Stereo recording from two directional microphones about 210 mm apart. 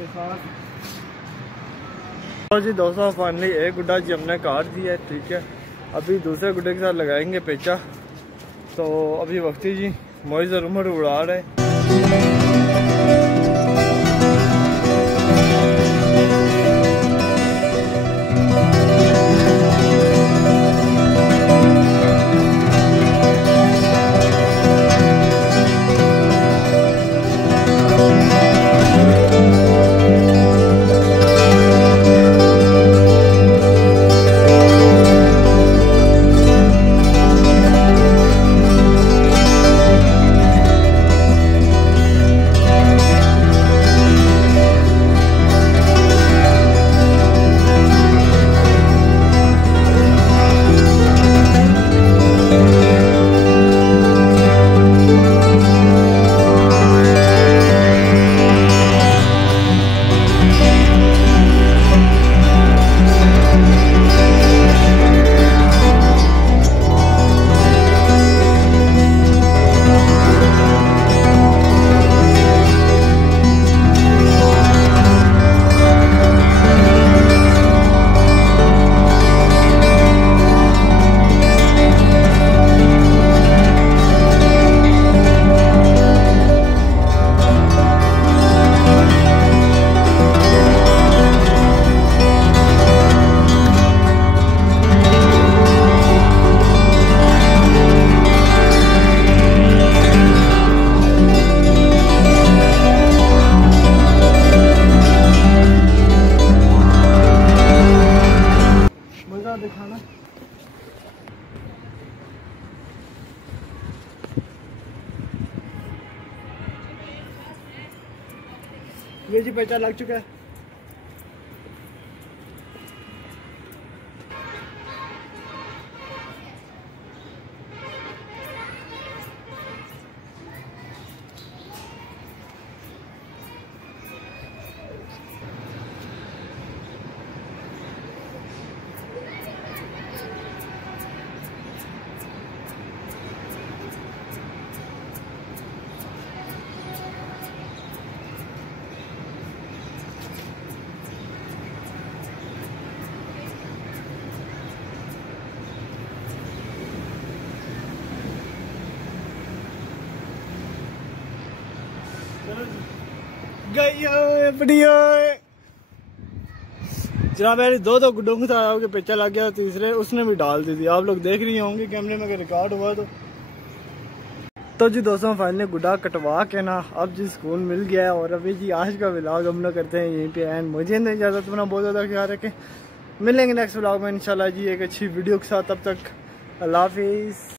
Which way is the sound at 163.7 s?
35° left (ahead or behind).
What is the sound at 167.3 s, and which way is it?
Speech, 35° left (ahead or behind).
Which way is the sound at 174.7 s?
10° left (ahead or behind).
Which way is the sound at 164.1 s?
50° left (ahead or behind).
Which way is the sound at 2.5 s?
5° left (ahead or behind).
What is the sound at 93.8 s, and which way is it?
Music, centre (ahead or behind).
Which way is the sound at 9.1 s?
5° left (ahead or behind).